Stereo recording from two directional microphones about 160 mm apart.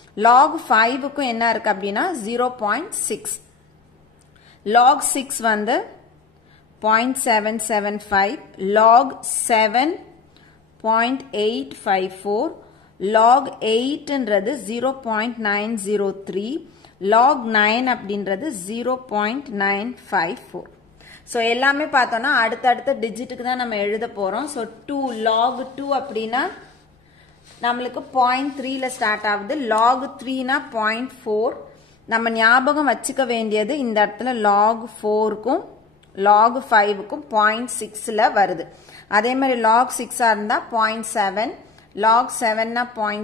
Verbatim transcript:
log five க்கு என்ன இருக்கு அப்படினா zero point six. log six வந்து zero point seven seven five, log seven zero point eight five four, log eight ன்றது zero point nine zero three, log nine அப்படின்றது zero point nine five four. So எல்லாமே பார்த்தோம்னா அடுத்த அடுத்த டிஜிட்டுக்கு தான் நம்ம எழுத போறோம். So two log two அப்படினா நம்மளுக்கு zero point three ல ஸ்டார்ட் ஆகுது. log three னா zero point four. நம்ம ஞாபகம் வச்சுக்க வேண்டியது இந்த இடத்துல log four க்கும் log five க்கும் zero point six ல வருது. அதே மாதிரி log six ஆ இருந்தா zero point seven, log seven னா zero point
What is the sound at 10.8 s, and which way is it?
A woman's voice, 30° left (ahead or behind).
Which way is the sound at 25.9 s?
30° left (ahead or behind).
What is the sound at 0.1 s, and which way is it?
A woman's voice, 30° left (ahead or behind).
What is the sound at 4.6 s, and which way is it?
A woman's voice, 45° left (ahead or behind).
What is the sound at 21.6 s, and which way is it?
A woman's voice, 10° left (ahead or behind).